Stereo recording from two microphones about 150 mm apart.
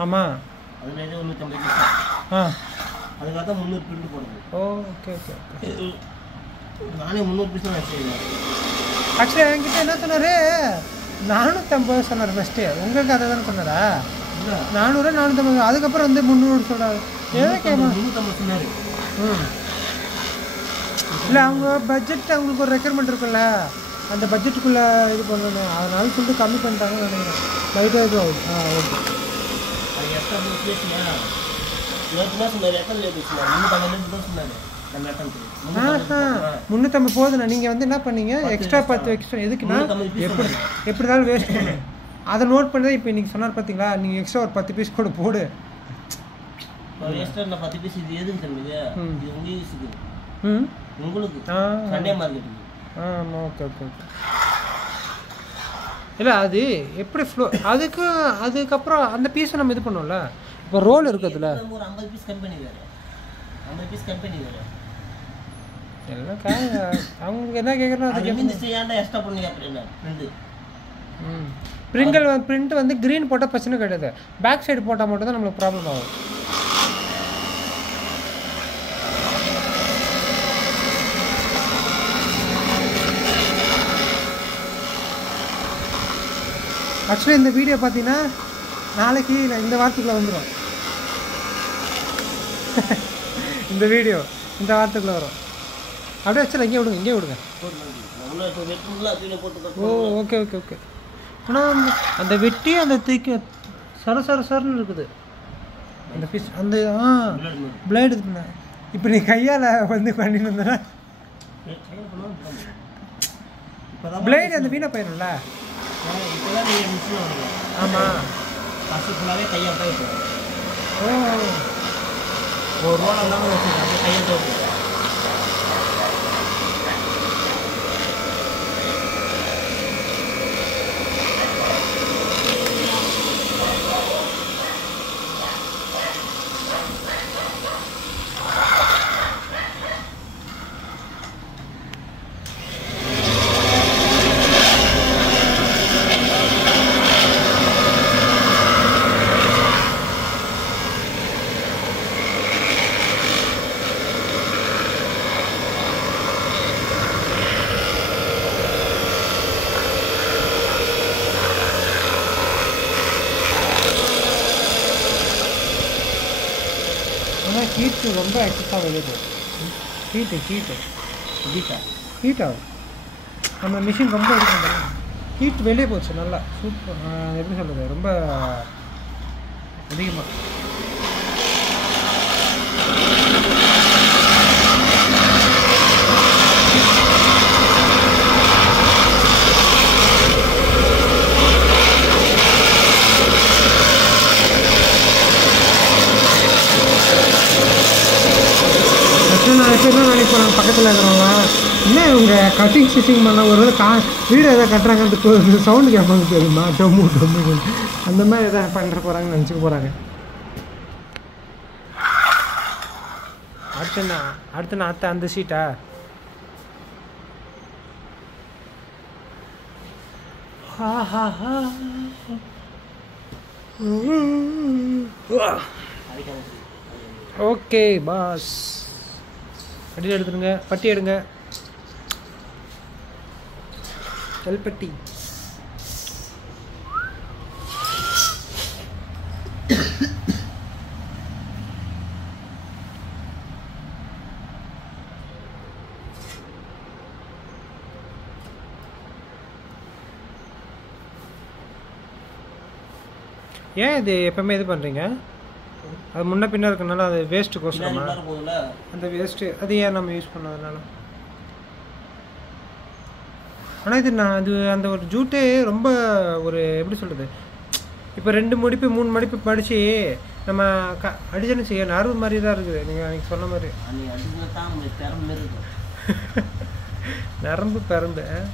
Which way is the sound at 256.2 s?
10° left (ahead or behind).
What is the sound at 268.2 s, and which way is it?
A man's voice, 10° left (ahead or behind).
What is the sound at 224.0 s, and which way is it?
Speech, 5° left (ahead or behind).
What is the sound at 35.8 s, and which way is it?
Speech, 20° left (ahead or behind).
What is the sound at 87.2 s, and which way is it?
Speech, 20° left (ahead or behind).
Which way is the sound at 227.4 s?
10° left (ahead or behind).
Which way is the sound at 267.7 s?
10° left (ahead or behind).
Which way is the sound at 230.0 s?
Centre (ahead or behind).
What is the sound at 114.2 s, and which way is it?
Speech, 10° left (ahead or behind).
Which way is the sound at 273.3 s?
Centre (ahead or behind).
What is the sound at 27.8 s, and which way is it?
Speech, 35° left (ahead or behind).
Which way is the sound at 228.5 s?
5° left (ahead or behind).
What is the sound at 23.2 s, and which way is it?
Speech, 30° left (ahead or behind).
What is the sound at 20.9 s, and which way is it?
Speech, 20° left (ahead or behind).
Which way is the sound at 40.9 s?
15° left (ahead or behind).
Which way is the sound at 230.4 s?
10° right (ahead or behind).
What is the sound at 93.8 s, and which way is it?
Speech, 15° left (ahead or behind).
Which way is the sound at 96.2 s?
25° left (ahead or behind).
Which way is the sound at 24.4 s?
40° left (ahead or behind).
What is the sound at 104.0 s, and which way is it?
Speech, 10° right (ahead or behind).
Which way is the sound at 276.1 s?
10° left (ahead or behind).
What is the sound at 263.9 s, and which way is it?
A man's voice, 15° left (ahead or behind).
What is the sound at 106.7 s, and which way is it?
Speech, 25° left (ahead or behind).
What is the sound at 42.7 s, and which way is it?
Speech, 5° left (ahead or behind).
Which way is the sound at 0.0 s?
10° left (ahead or behind).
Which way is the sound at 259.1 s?
5° left (ahead or behind).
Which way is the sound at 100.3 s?
10° left (ahead or behind).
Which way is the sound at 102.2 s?
5° left (ahead or behind).